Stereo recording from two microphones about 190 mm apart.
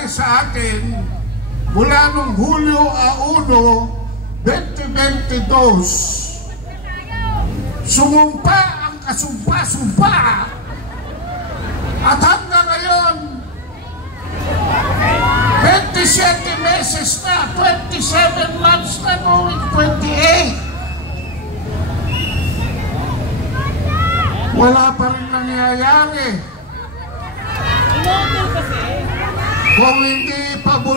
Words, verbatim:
Sa akin, mula nung Hulyo uno, twenty twenty-two, sumumpa ang kasumpa-sumpa at hanggang ngayon, twenty-seven meses na, twenty-seven months na, going twenty-eight. Wala pa rin nangyayari. Kung hindi pa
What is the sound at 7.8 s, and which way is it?
A woman's voice, 55° left (ahead or behind).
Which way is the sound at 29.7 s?
55° left (ahead or behind).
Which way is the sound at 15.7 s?
55° left (ahead or behind).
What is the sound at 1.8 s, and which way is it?
Speech, 55° left (ahead or behind).